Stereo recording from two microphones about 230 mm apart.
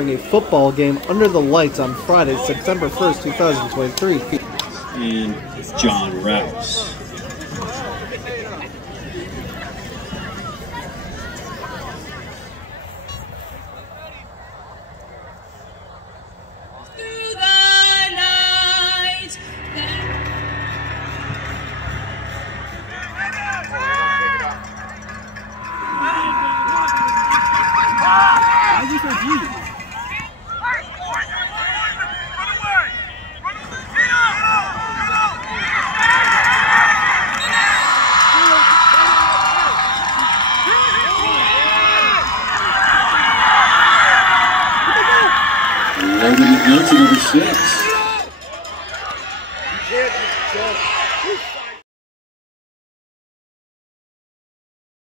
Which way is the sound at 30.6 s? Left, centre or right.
Centre.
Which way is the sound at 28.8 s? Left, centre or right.
Right.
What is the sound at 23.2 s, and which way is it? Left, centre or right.
Vehicle, centre.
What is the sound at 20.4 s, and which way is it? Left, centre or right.
Music, right.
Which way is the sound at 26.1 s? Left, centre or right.
Right.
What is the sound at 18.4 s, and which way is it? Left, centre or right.
Female singing, left.